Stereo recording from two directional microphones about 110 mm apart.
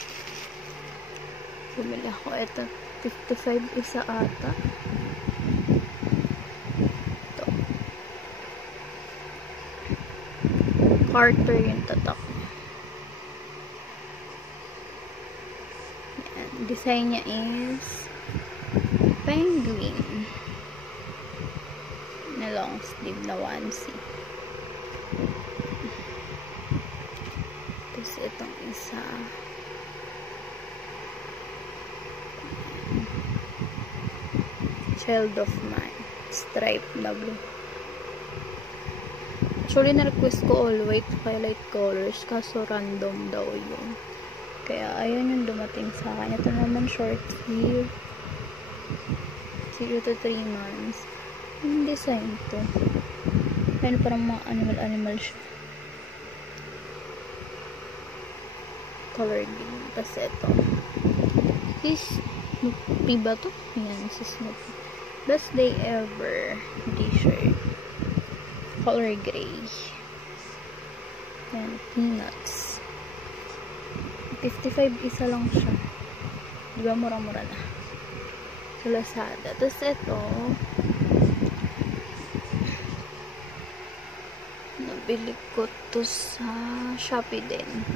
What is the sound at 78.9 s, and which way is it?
Speech, 10° left (ahead or behind).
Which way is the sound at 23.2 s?
5° right (ahead or behind).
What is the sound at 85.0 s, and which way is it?
Speech, 5° right (ahead or behind).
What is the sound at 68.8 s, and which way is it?
Speech, 5° left (ahead or behind).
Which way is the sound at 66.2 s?
15° left (ahead or behind).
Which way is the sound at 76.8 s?
15° left (ahead or behind).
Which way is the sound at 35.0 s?
25° left (ahead or behind).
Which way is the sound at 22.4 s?
5° left (ahead or behind).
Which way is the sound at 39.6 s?
35° left (ahead or behind).